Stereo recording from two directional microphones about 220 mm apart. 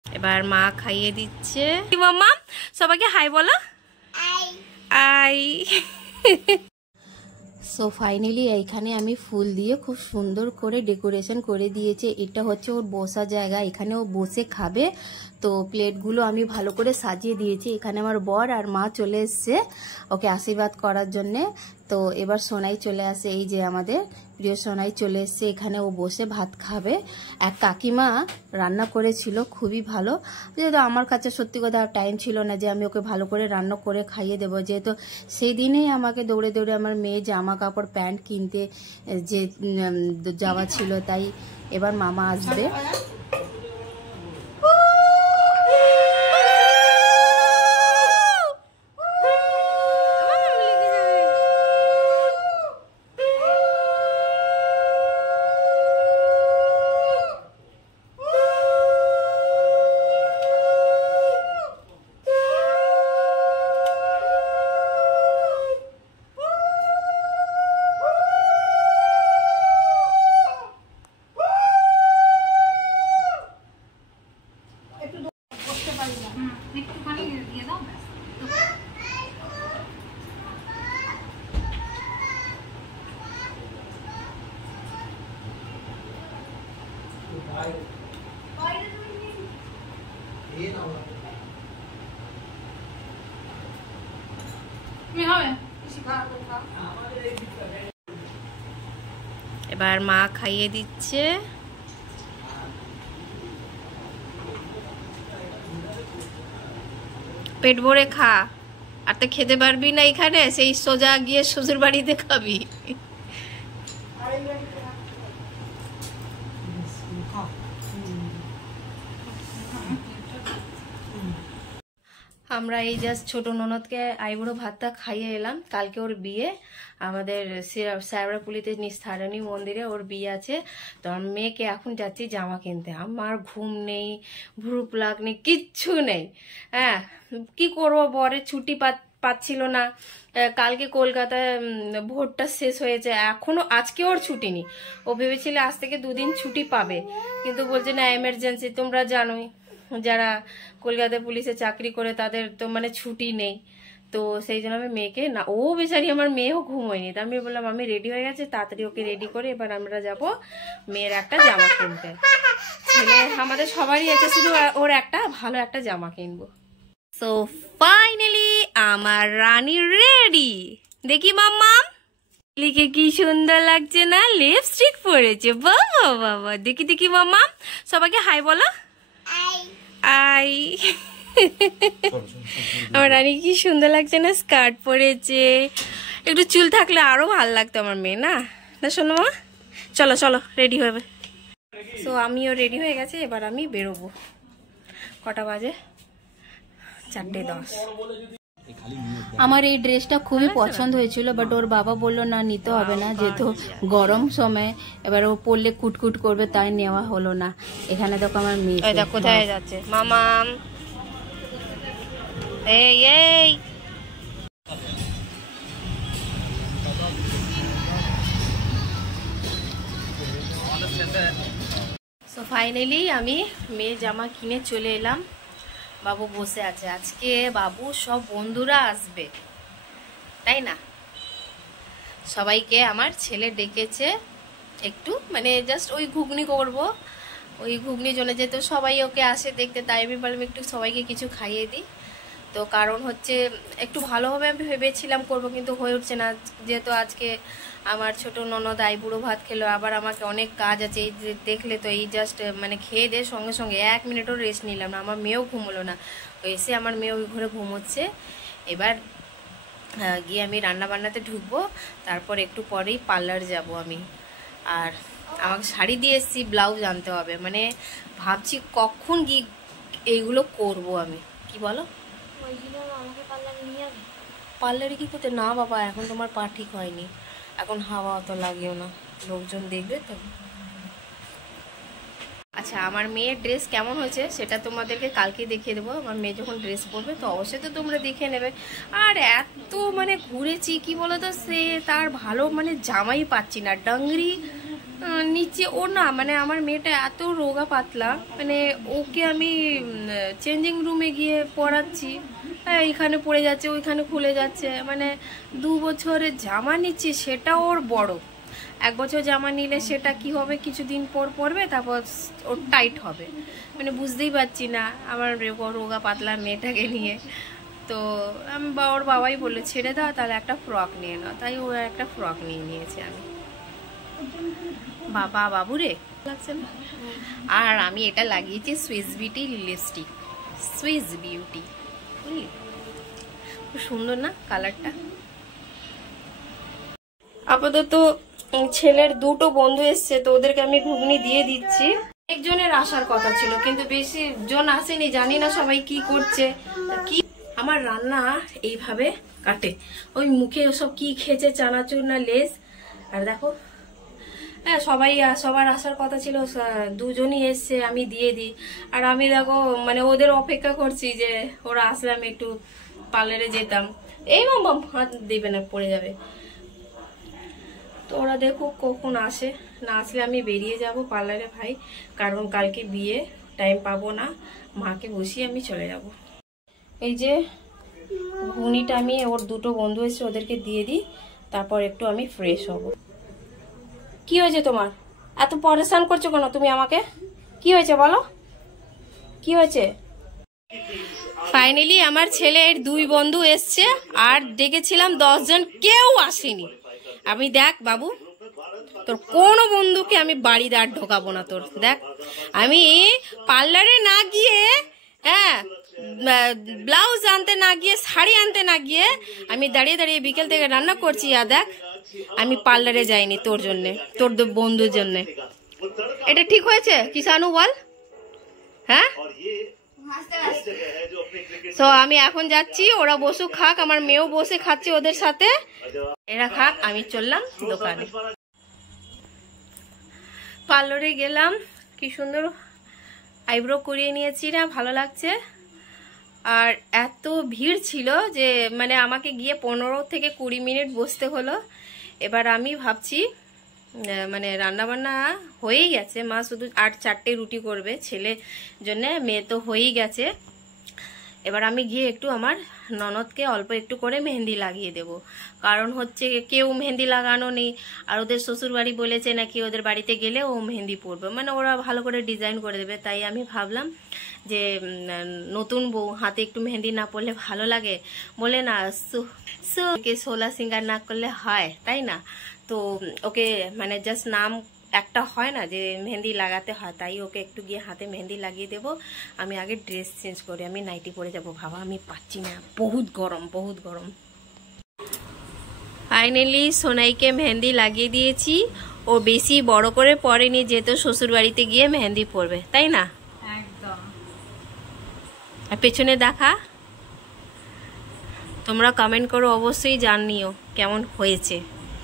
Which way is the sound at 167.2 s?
5° left (ahead or behind).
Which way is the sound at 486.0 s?
Centre (ahead or behind).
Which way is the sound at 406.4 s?
5° left (ahead or behind).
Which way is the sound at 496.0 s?
Centre (ahead or behind).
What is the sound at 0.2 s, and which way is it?
Speech, 5° left (ahead or behind).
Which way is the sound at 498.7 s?
5° left (ahead or behind).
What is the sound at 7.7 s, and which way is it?
A woman's voice, 25° right (ahead or behind).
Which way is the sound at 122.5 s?
Centre (ahead or behind).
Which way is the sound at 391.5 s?
Centre (ahead or behind).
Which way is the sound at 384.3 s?
Centre (ahead or behind).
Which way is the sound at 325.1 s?
5° left (ahead or behind).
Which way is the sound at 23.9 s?
15° right (ahead or behind).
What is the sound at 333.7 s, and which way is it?
Speech, 5° left (ahead or behind).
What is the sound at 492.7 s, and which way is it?
A woman's voice, centre (ahead or behind).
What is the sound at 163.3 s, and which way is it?
A woman's voice, centre (ahead or behind).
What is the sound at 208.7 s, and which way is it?
A woman's voice, 5° left (ahead or behind).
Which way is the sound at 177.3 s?
25° right (ahead or behind).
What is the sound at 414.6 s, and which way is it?
A woman's voice, 5° left (ahead or behind).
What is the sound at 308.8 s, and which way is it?
Speech, 5° left (ahead or behind).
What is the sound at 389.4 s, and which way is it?
A woman's voice, 5° left (ahead or behind).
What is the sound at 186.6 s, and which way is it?
A woman's voice, 5° left (ahead or behind).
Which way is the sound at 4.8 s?
5° left (ahead or behind).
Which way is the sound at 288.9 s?
5° left (ahead or behind).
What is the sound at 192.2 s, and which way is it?
A woman's voice, centre (ahead or behind).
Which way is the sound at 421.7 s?
5° left (ahead or behind).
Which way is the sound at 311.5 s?
5° left (ahead or behind).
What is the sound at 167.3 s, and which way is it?
Speech, 5° left (ahead or behind).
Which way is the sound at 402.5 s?
Centre (ahead or behind).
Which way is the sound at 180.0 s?
5° left (ahead or behind).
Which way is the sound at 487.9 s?
50° right (ahead or behind).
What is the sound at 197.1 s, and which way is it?
Music, 5° left (ahead or behind).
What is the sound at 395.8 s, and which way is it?
A woman's voice, centre (ahead or behind).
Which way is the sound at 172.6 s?
20° right (ahead or behind).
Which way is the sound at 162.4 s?
15° left (ahead or behind).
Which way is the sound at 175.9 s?
Centre (ahead or behind).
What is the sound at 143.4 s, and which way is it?
A woman's voice, 5° left (ahead or behind).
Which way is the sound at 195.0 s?
10° left (ahead or behind).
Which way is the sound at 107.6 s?
5° left (ahead or behind).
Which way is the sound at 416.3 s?
5° left (ahead or behind).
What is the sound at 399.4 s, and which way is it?
A woman's voice, 50° right (ahead or behind).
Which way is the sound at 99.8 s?
5° left (ahead or behind).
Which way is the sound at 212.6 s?
10° left (ahead or behind).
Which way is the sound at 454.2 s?
5° left (ahead or behind).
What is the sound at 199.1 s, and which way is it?
Speech, 20° right (ahead or behind).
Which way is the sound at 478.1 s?
10° left (ahead or behind).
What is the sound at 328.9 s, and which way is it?
A woman's voice, centre (ahead or behind).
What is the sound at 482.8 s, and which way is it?
A woman's voice, 5° left (ahead or behind).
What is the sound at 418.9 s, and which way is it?
Speech, 5° left (ahead or behind).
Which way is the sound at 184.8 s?
25° right (ahead or behind).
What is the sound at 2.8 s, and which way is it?
A woman's voice, 25° right (ahead or behind).